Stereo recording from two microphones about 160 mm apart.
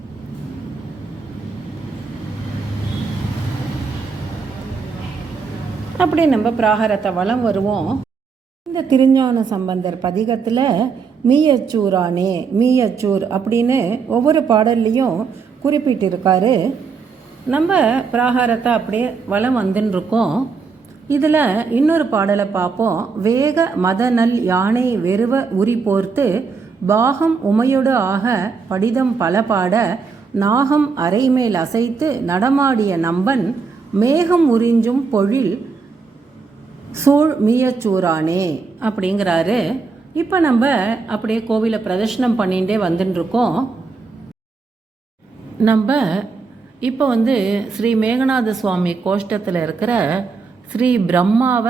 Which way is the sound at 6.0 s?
5° right (ahead or behind).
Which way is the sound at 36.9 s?
15° right (ahead or behind).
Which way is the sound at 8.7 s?
25° right (ahead or behind).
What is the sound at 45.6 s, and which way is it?
A woman's voice, 10° right (ahead or behind).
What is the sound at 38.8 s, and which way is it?
A woman's voice, 5° right (ahead or behind).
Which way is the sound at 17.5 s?
10° right (ahead or behind).